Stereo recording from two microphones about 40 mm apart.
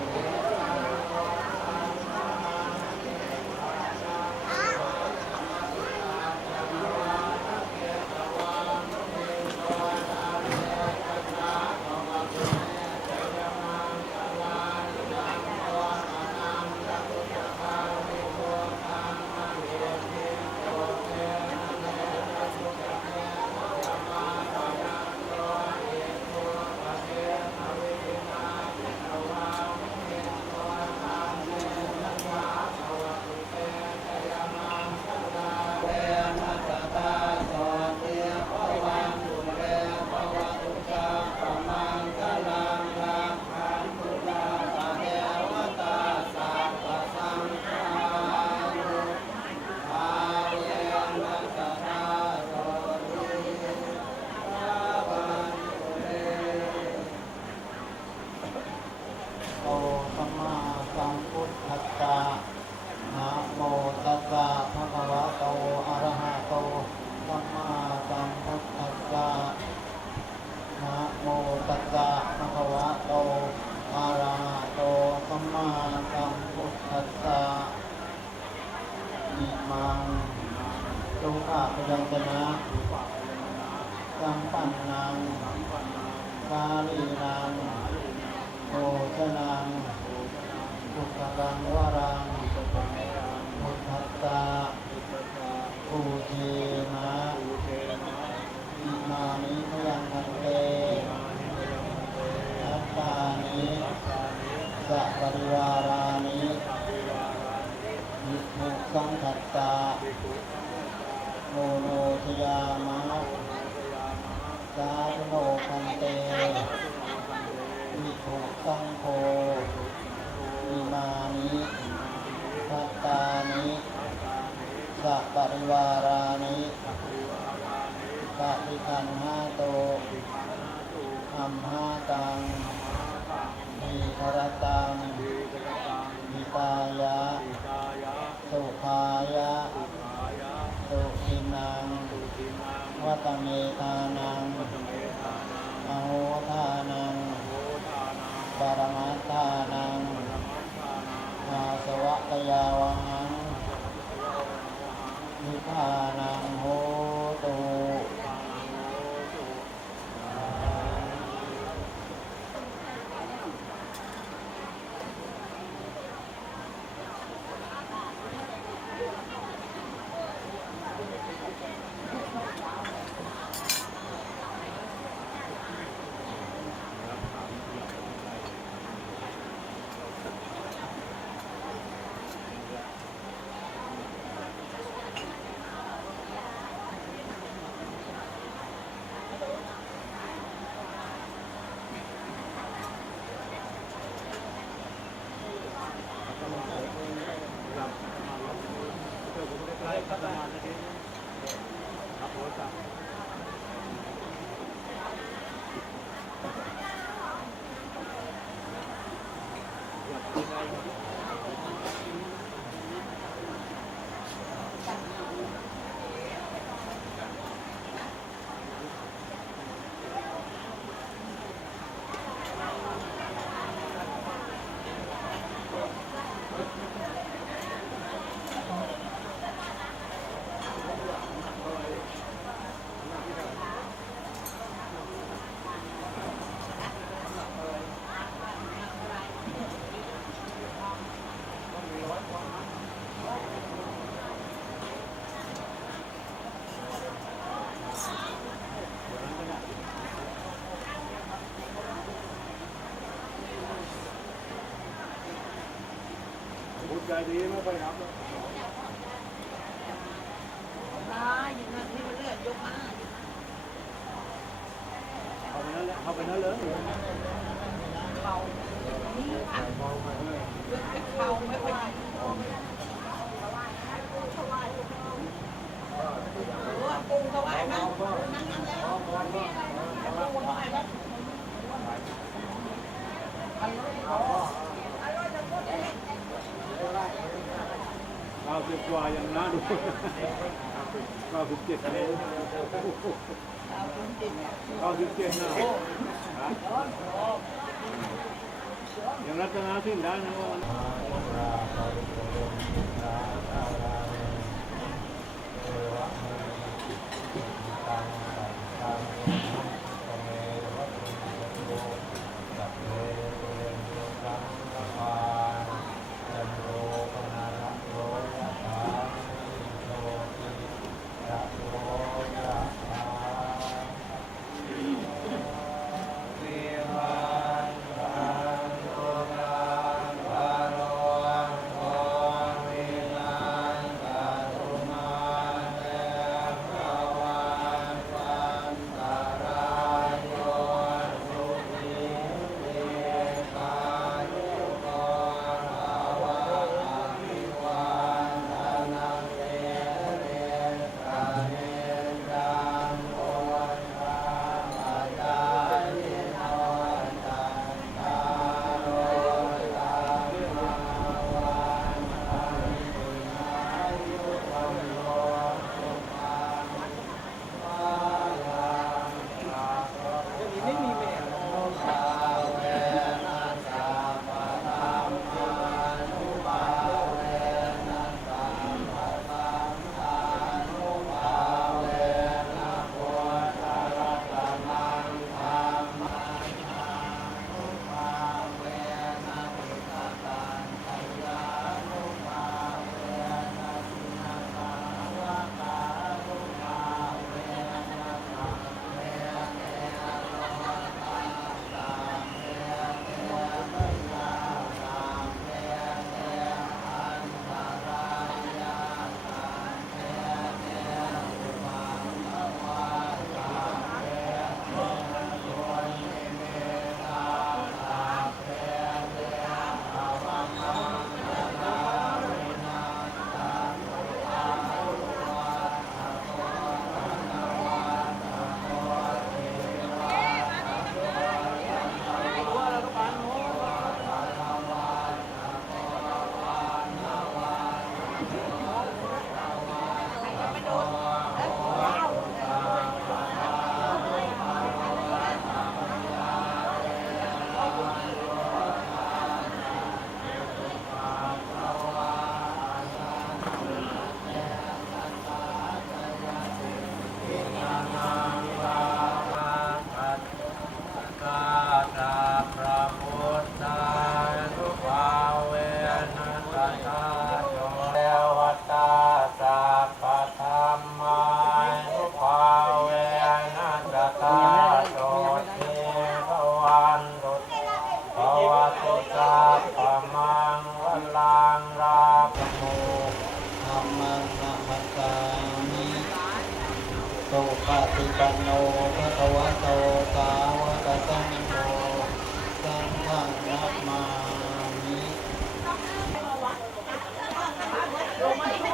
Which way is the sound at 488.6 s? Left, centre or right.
Right.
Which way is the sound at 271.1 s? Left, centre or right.
Centre.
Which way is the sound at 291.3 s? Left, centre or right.
Centre.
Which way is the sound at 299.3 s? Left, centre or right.
Centre.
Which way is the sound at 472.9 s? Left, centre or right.
Centre.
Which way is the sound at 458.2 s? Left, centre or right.
Right.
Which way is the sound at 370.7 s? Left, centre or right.
Centre.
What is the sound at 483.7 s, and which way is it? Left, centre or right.
Vehicle, right.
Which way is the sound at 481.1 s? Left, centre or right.
Centre.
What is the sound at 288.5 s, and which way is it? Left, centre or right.
Speech, centre.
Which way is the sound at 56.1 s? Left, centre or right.
Centre.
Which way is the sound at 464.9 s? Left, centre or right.
Centre.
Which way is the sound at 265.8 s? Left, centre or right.
Centre.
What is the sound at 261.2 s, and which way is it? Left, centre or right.
Vehicle, centre.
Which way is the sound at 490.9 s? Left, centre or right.
Centre.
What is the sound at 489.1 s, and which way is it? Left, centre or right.
Music, centre.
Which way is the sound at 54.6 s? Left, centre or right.
Centre.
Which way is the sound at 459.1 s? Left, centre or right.
Centre.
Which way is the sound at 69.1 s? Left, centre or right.
Right.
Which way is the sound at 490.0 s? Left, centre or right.
Centre.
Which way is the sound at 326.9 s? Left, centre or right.
Centre.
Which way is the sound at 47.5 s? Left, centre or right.
Centre.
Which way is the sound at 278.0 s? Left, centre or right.
Centre.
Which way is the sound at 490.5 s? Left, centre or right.
Right.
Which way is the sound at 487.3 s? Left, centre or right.
Right.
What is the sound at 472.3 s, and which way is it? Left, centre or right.
Mantra, centre.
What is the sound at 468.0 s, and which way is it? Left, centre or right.
Mantra, right.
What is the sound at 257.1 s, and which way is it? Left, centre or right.
Speech, centre.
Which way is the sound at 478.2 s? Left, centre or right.
Centre.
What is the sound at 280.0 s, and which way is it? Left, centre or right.
Vehicle, centre.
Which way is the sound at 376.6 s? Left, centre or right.
Centre.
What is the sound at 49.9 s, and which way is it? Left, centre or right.
Chant, centre.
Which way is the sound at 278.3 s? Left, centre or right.
Centre.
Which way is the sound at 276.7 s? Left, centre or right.
Centre.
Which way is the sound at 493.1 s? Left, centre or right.
Centre.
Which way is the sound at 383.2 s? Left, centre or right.
Centre.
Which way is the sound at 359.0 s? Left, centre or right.
Centre.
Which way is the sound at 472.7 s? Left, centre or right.
Centre.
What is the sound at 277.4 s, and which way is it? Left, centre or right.
Speech, centre.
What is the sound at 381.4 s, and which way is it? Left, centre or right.
Chant, centre.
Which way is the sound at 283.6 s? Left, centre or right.
Centre.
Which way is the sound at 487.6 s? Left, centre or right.
Centre.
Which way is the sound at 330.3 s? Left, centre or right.
Centre.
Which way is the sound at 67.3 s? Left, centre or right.
Right.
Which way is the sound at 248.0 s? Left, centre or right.
Centre.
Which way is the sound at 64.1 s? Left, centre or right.
Left.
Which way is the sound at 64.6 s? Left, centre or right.
Right.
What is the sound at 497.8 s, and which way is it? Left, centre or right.
Chatter, centre.